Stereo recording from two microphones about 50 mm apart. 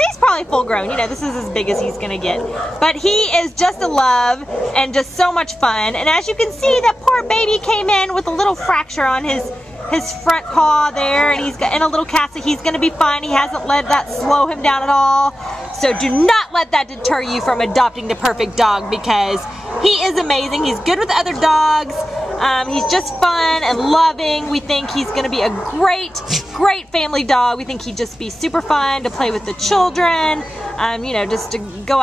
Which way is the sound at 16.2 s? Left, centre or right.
Centre.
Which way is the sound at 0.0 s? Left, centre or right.
Centre.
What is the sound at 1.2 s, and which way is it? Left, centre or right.
A woman's voice, centre.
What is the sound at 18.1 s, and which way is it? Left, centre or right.
A woman's voice, centre.